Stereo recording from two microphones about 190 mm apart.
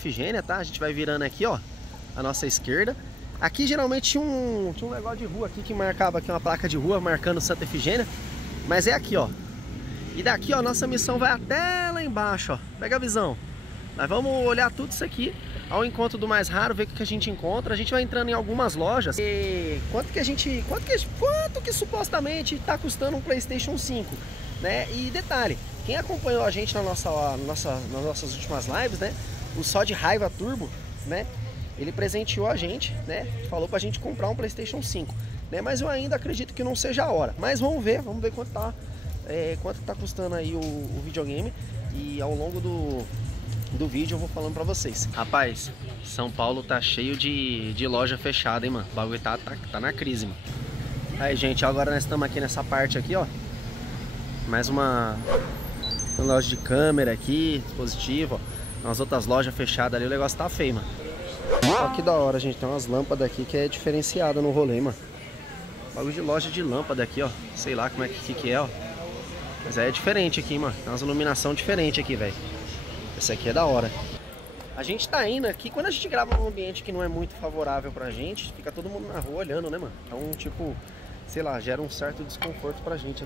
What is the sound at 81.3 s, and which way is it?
Speech, 15° right (ahead or behind).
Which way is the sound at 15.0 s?
15° right (ahead or behind).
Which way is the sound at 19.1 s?
10° right (ahead or behind).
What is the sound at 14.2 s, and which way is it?
Speech, 5° left (ahead or behind).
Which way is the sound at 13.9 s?
5° right (ahead or behind).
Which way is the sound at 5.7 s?
15° right (ahead or behind).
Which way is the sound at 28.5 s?
5° right (ahead or behind).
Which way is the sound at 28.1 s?
15° right (ahead or behind).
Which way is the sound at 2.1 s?
20° right (ahead or behind).